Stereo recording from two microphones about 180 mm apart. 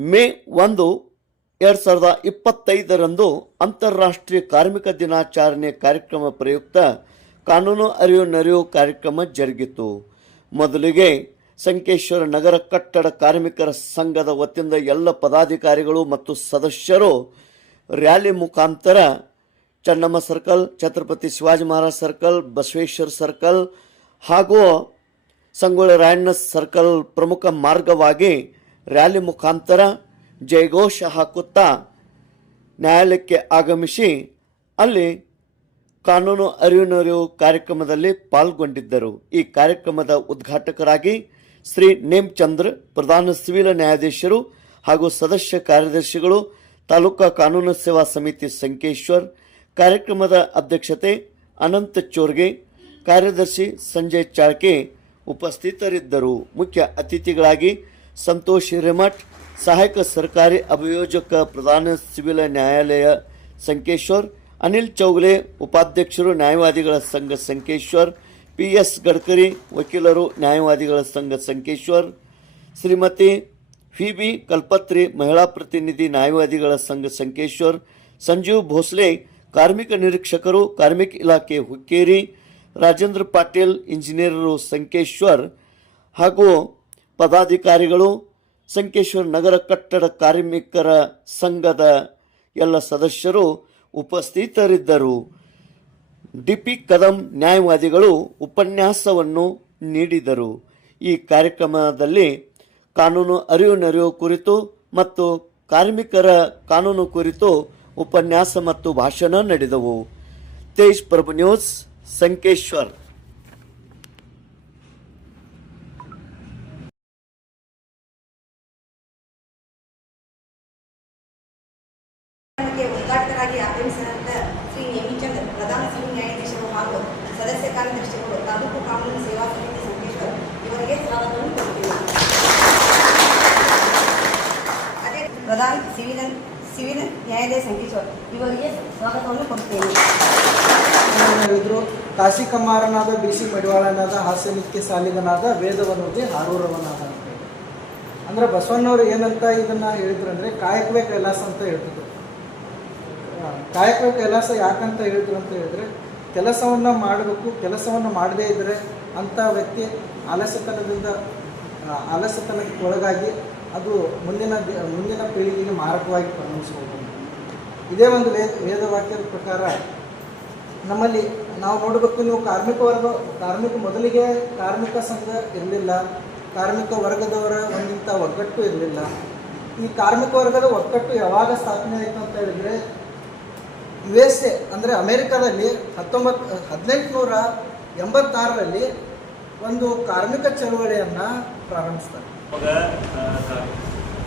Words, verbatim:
ಮೇ ಒಂದು ಎರಡ್ ಸಾವಿರದ ಇಪ್ಪತ್ತೈದರಂದು ಅಂತಾರಾಷ್ಟ್ರೀಯ ಕಾರ್ಮಿಕ ದಿನಾಚರಣೆ ಕಾರ್ಯಕ್ರಮ ಪ್ರಯುಕ್ತ ಕಾನೂನು ಅರಿವು ನೆರವು ಕಾರ್ಯಕ್ರಮ ಜರುಗಿತು. ಮೊದಲಿಗೆ ಸಂಕೇಶ್ವರ ನಗರ ಕಟ್ಟಡ ಕಾರ್ಮಿಕರ ಸಂಘದ ವತಿಯಿಂದ ಎಲ್ಲ ಪದಾಧಿಕಾರಿಗಳು ಮತ್ತು ಸದಸ್ಯರು ರ್ಯಾಲಿ ಮುಖಾಂತರ Chennamma circle, Chhatrapati Shivaji Maharaj circle, Basaveshwara circle ಹಾಗೂ ಸಂಗೊಳ್ಳಿ ರಾಯಣ್ಣ ಸರ್ಕಲ್ ಪ್ರಮುಖ ಮಾರ್ಗವಾಗಿ ರ್ಯಾಲಿ ಮುಖಾಂತರ ಜಯಘೋಷ ಹಾಕುತ್ತಾ ನ್ಯಾಯಾಲಯಕ್ಕೆ ಆಗಮಿಸಿ ಅಲ್ಲಿ ಕಾನೂನು ಅರಿವು ನೆರವು ಕಾರ್ಯಕ್ರಮದಲ್ಲಿ ಪಾಲ್ಗೊಂಡಿದ್ದರು. ಈ ಕಾರ್ಯಕ್ರಮದ ಉದ್ಘಾಟಕರಾಗಿ ಶ್ರೀ ನೇಮಚಂದ್ರ, ಪ್ರಧಾನ ಸಿವಿಲ್ ನ್ಯಾಯಾಧೀಶರು ಹಾಗೂ ಸದಸ್ಯ ಕಾರ್ಯದರ್ಶಿಗಳು, ತಾಲೂಕಾ ಕಾನೂನು ಸೇವಾ ಸಮಿತಿ ಸಂಕೇಶ್ವರ್. ಕಾರ್ಯಕ್ರಮದ ಅಧ್ಯಕ್ಷತೆ ಅನಂತ ಚೋರ್ಗೆ, ಕಾರ್ಯದರ್ಶಿ ಸಂಜಯ್ ಚಾಳ್ಕೆ ಉಪಸ್ಥಿತರಿದ್ದರು. ಮುಖ್ಯ ಅತಿಥಿಗಳಾಗಿ ಸಂತೋಷ್ ಹಿರೇಮಠ್, ಸಹಾಯಕ ಸರ್ಕಾರಿ ಅಭಿಯೋಜಕ, ಪ್ರಧಾನ ಸಿವಿಲ್ ನ್ಯಾಯಾಲಯ ಸಂಕೇಶ್ವರ್, ಅನಿಲ್ ಚೌಗಲೆ, ಉಪಾಧ್ಯಕ್ಷರು ನ್ಯಾಯವಾದಿಗಳ ಸಂಘ ಸಂಕೇಶ್ವರ್, ಪಿ ಎಸ್ ಗಡ್ಕರಿ, ವಕೀಲರು ನ್ಯಾಯವಾದಿಗಳ ಸಂಘ ಸಂಕೇಶ್ವರ್, ಶ್ರೀಮತಿ ಫಿಬಿ ಕಲ್ಪತ್ರಿ, ಮಹಿಳಾ ಪ್ರತಿನಿಧಿ ನ್ಯಾಯವಾದಿಗಳ ಸಂಘ ಸಂಕೇಶ್ವರ್, ಸಂಜೀವ್ ಭೋಸ್ಲೆ, ಕಾರ್ಮಿಕ ನಿರೀಕ್ಷಕರು, ಕಾರ್ಮಿಕ ಇಲಾಖೆ ಹುಕ್ಕೇರಿ, ರಾಜೇಂದ್ರ ಪಾಟೀಲ್, ಇಂಜಿನಿಯರರು ಸಂಕೇಶ್ವರ್ ಹಾಗೂ ಪದಾಧಿಕಾರಿಗಳು, ಸಂಕೇಶ್ವರ ನಗರ ಕಟ್ಟಡ ಕಾರ್ಮಿಕರ ಸಂಘದ ಎಲ್ಲ ಸದಸ್ಯರು ಉಪಸ್ಥಿತರಿದ್ದರು. ಡಿಪಿ ಕದಂ ನ್ಯಾಯವಾದಿಗಳು ಉಪನ್ಯಾಸವನ್ನು ನೀಡಿದರು. ಈ ಕಾರ್ಯಕ್ರಮದಲ್ಲಿ ಕಾನೂನು ಅರಿವು ನೆರವು ಕುರಿತು ಮತ್ತು ಕಾರ್ಮಿಕರ ಕಾನೂನು ಕುರಿತು ಉಪನ್ಯಾಸ ಮತ್ತು ಭಾಷಣ ನಡೆದವು. ತೇಜ್ ಪ್ರಭು ನ್ಯೂಸ್ ಸಂಕೇಶ್ವರ್. ಉದ್ಘಾಟಕರಾಗಿ ಆಗಮಿಸಿದಂತ ಶ್ರೀ ನೇಮಿಚಂದ್ರ, ಪ್ರಧಾನ ಸಿವಿಲ್ ನ್ಯಾಯಾಧೀಶರು ಹಾಗೂ ಸದಸ್ಯ ಕಾರ್ಯದರ್ಶಿಗಳು, ತಾಲೂಕು ಕಾನೂನು ಸೇವಾ ಸಮಿತಿ ಸಂಕೇಶ್ವರ್ ಇವರಿಗೆ ಸ್ವಾಗತವನ್ನು ಕೊಡುತ್ತೇವೆ. ಅದೇ ಪ್ರಧಾನ ಸಿವಿಲ್ ಸಿವಿಲ್ ನ್ಯಾಯಾಲಯ ಸಂಕೇಶ್ವರ್ ಇವರಿಗೆ ಸ್ವಾಗತವನ್ನು ಕೊಡುತ್ತೇವೆ. ಕಾಶಿ ಕಮ್ಮಾರನಾದ, ಬಿ ಸಿ ಮಡಿವಾಳನಾದ, ಹಾಸ್ಯ ನಿತ್ಯ ಸಾಲಿಗನಾದ, ವೇದವನೋದಿ ಹಾರೂರವನಾದ ಅಂದ್ರೆ ಬಸವಣ್ಣವ್ರು ಏನಂತ ಇದನ್ನ ಹೇಳಿದ್ರು ಅಂದ್ರೆ ಕಾಯಕವೇ ಕೈಲಾಸ ಅಂತ ಹೇಳ್ತಿದ್ರು. ಕಾಯಕ ಕೆಲಸ ಯಾಕಂತ ಹೇಳಿದ್ರು ಅಂತ ಹೇಳಿದ್ರೆ ಕೆಲಸವನ್ನು ಮಾಡಬೇಕು, ಕೆಲಸವನ್ನು ಮಾಡದೇ ಇದ್ದರೆ ಅಂಥ ವ್ಯಕ್ತಿ ಆಲಸ್ಯತನದಿಂದ ಆಲಸ್ಯತನಕ್ಕೆ ಒಳಗಾಗಿ ಅದು ಮುಂದಿನ ಮುಂದಿನ ಪೀಳಿಗೆಗೆ ಮಾರಕವಾಗಿ ಪರಿಣಮಿಸಬಹುದು. ಇದೇ ಒಂದು ವೇದ ವೇದವಾಕ್ಯದ ಪ್ರಕಾರ ನಮ್ಮಲ್ಲಿ ನಾವು ನೋಡಬೇಕು, ನೀವು ಕಾರ್ಮಿಕ ವರ್ಗ ಕಾರ್ಮಿಕ ಮೊದಲಿಗೆ ಕಾರ್ಮಿಕ ಸಂಘ ಇರಲಿಲ್ಲ, ಕಾರ್ಮಿಕ ವರ್ಗದವರ ಒಂದಿಂಥ ಒಗ್ಗಟ್ಟು ಇರಲಿಲ್ಲ. ಈ ಕಾರ್ಮಿಕ ವರ್ಗದ ಒಗ್ಗಟ್ಟು ಯಾವಾಗ ಸ್ಥಾಪನೆ ಆಯಿತು ಅಂತ ಹೇಳಿದರೆ ಯು ಎಸ್ ಎ ಅಂದರೆ ಅಮೇರಿಕಾದಲ್ಲಿ ಹತ್ತೊಂಬತ್ತು ಹದಿನೆಂಟುನೂರ ಎಂಬತ್ತಾರರಲ್ಲಿ ಒಂದು ಕಾರ್ಮಿಕ ಚಳವಳಿಯನ್ನು ಪ್ರಾರಂಭಿಸ್ತಾರೆ.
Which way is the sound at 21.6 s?
40° right (ahead or behind).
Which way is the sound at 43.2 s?
45° right (ahead or behind).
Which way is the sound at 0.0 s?
45° right (ahead or behind).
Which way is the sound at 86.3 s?
40° right (ahead or behind).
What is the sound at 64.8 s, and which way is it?
A man's voice, 45° right (ahead or behind).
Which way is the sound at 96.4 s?
45° right (ahead or behind).